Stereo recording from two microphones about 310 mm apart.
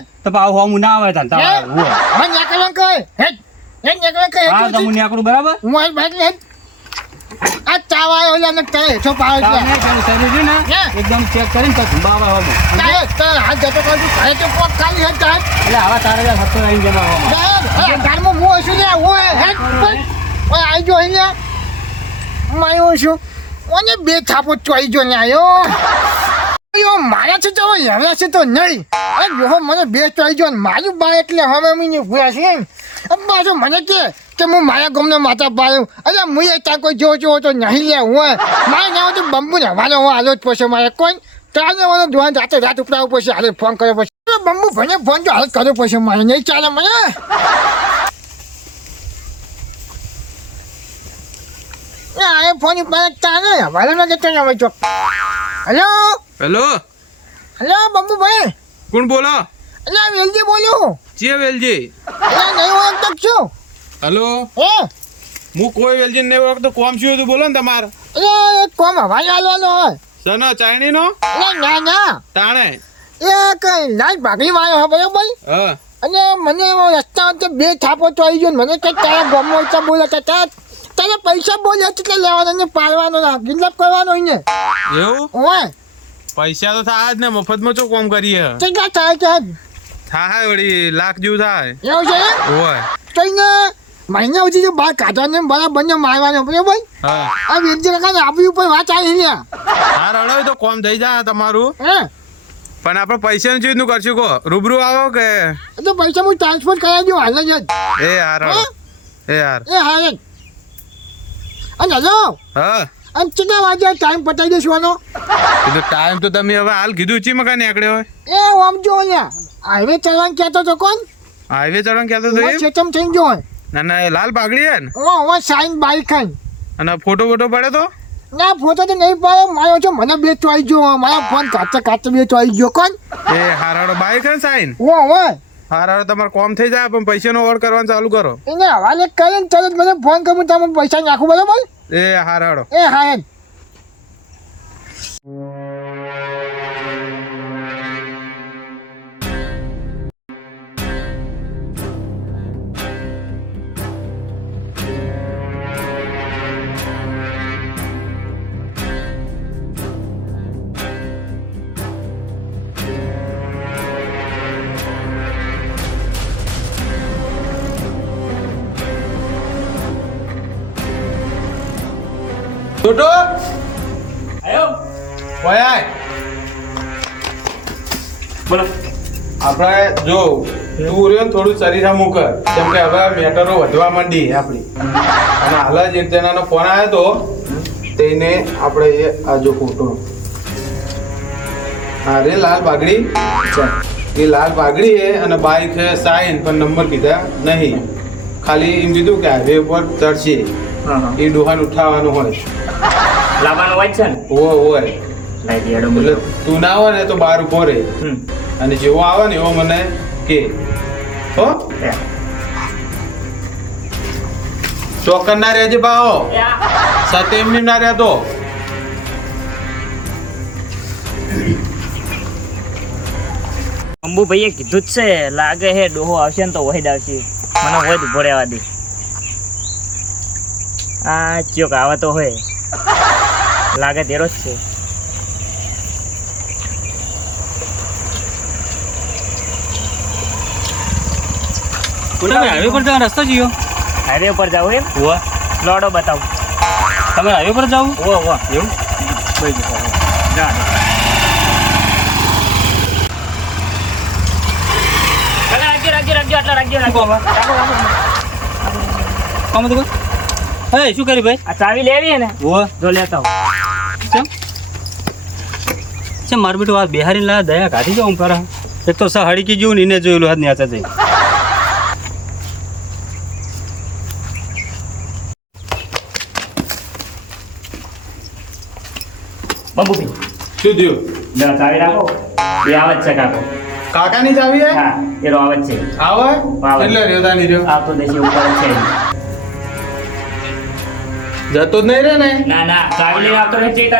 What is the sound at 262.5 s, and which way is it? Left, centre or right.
Boing, centre.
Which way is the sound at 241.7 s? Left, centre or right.
Centre.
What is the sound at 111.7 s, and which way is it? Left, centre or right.
Speech, centre.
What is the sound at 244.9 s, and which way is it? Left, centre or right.
Engine, centre.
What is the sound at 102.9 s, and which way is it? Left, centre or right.
A man's voice, left.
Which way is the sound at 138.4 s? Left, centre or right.
Centre.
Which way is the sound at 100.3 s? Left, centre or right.
Centre.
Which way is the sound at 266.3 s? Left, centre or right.
Centre.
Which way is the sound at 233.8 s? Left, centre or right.
Centre.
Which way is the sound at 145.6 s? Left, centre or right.
Centre.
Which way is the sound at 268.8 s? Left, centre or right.
Centre.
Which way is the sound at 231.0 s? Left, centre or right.
Centre.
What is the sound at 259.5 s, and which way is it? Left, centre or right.
Speech, centre.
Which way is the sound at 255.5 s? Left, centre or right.
Centre.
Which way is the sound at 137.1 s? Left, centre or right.
Centre.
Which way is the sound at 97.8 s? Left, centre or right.
Centre.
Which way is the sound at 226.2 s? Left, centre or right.
Centre.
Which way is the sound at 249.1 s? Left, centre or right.
Centre.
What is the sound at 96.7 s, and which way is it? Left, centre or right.
Speech, centre.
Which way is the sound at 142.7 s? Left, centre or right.
Centre.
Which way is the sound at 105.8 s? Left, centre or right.
Centre.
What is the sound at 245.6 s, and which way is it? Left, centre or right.
Speech, centre.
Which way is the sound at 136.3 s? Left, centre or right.
Left.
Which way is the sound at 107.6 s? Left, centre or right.
Centre.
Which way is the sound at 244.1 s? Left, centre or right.
Centre.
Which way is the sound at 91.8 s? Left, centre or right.
Centre.